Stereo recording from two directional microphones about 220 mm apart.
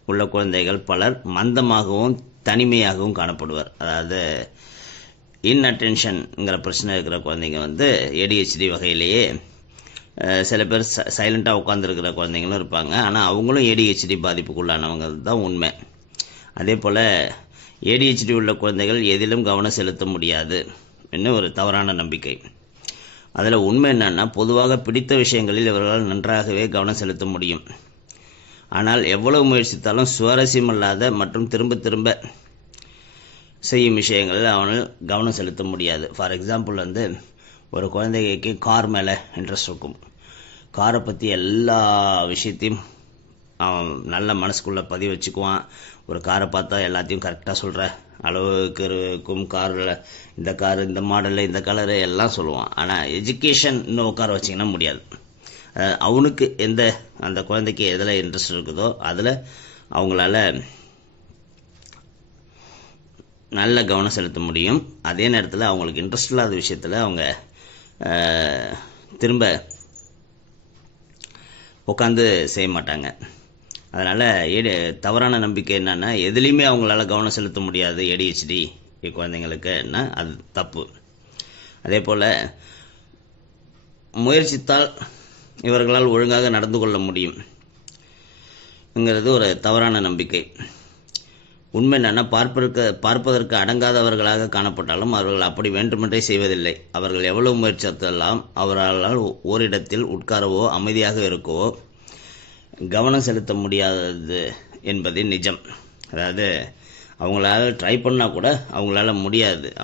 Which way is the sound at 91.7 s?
50° left (ahead or behind).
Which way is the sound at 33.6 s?
50° left (ahead or behind).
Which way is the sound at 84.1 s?
45° left (ahead or behind).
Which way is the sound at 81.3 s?
50° left (ahead or behind).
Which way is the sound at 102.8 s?
40° left (ahead or behind).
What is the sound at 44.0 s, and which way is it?
Speech, 50° left (ahead or behind).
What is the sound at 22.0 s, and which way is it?
Speech, 50° left (ahead or behind).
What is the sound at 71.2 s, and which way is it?
Speech, 45° left (ahead or behind).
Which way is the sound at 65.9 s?
45° left (ahead or behind).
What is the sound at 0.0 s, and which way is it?
Speech, 50° left (ahead or behind).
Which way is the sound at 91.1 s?
50° left (ahead or behind).